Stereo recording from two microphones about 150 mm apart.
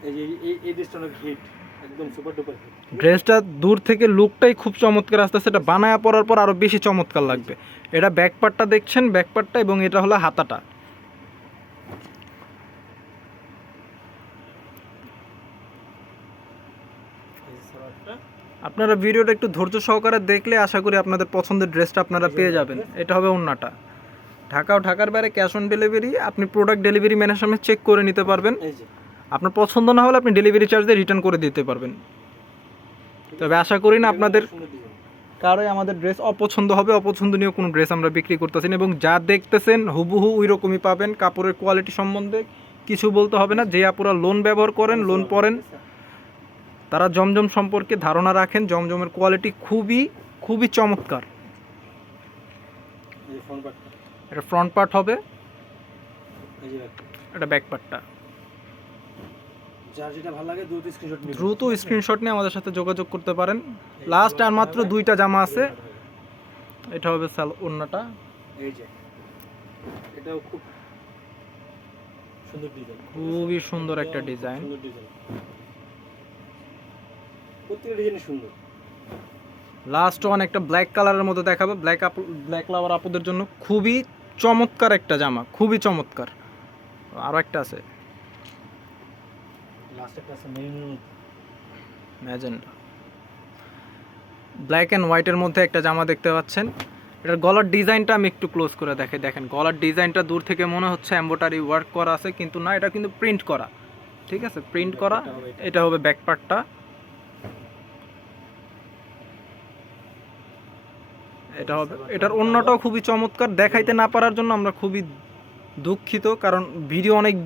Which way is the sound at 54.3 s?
10° right (ahead or behind).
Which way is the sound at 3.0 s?
10° right (ahead or behind).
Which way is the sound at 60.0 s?
20° right (ahead or behind).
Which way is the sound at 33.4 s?
5° right (ahead or behind).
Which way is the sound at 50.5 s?
25° right (ahead or behind).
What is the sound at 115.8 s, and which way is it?
Speech, 30° right (ahead or behind).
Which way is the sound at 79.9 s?
25° right (ahead or behind).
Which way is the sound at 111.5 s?
15° right (ahead or behind).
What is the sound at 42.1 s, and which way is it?
Speech, 35° right (ahead or behind).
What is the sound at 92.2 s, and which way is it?
Speech, 20° right (ahead or behind).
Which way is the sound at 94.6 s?
20° right (ahead or behind).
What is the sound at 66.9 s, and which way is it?
Speech, 10° right (ahead or behind).